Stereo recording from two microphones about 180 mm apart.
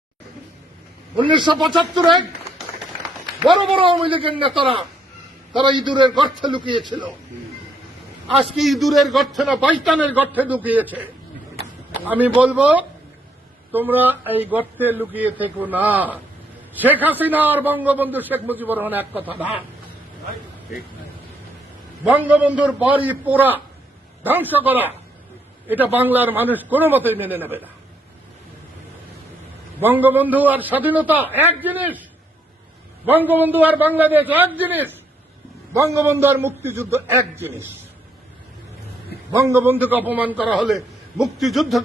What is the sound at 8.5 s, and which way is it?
A man's voice, centre (ahead or behind).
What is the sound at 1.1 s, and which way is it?
A man's voice, 25° right (ahead or behind).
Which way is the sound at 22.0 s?
10° right (ahead or behind).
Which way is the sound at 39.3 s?
15° right (ahead or behind).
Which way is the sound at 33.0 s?
10° right (ahead or behind).